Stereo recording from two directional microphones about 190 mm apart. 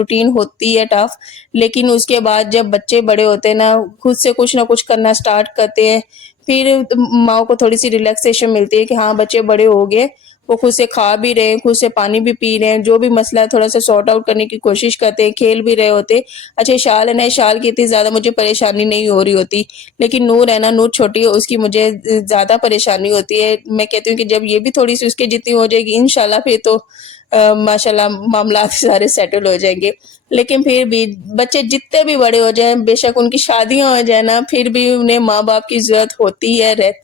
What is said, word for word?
Routine होती है tough, लेकिन उसके बाद जब बच्चे बड़े होते हैं ना, खुद से कुछ ना कुछ करना स्टार्ट करते हैं, फिर माँ को थोड़ी सी रिलैक्सेशन मिलती है कि हाँ बच्चे बड़े हो गए, वो खुद से खा भी रहे हैं, खुद से पानी भी पी रहे हैं, जो भी मसला है थोड़ा सा सॉर्ट आउट करने की कोशिश करते हैं, खेल भी रहे होते। अच्छा शाल है ना, शाल की इतनी ज़्यादा मुझे परेशानी नहीं हो रही होती, लेकिन नूर है ना, नूर छोटी है, उसकी मुझे ज़्यादा परेशानी होती है। मैं कहती हूँ कि जब ये भी थोड़ी सी उसके जितनी हो जाएगी इंशाल्लाह फिर तो आ, माशाल्लाह मामला सारे सेटल हो जाएंगे। लेकिन फिर भी बच्चे जितने भी बड़े हो जाएं, बेशक उनकी शादियाँ हो जाए ना, फिर भी उन्हें माँ बाप की ज़रूरत होती है, रहती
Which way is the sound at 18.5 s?
30° left (ahead or behind).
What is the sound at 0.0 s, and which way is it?
A woman's voice, 30° left (ahead or behind).